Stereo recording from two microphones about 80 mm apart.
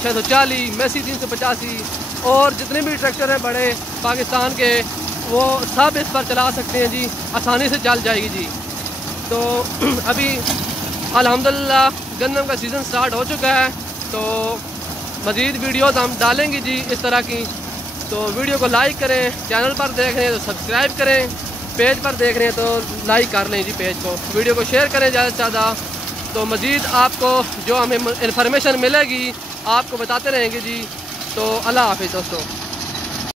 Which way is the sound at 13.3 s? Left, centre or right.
Centre.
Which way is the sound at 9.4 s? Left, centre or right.
Centre.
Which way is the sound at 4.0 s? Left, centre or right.
Centre.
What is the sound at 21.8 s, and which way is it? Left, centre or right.
Speech, centre.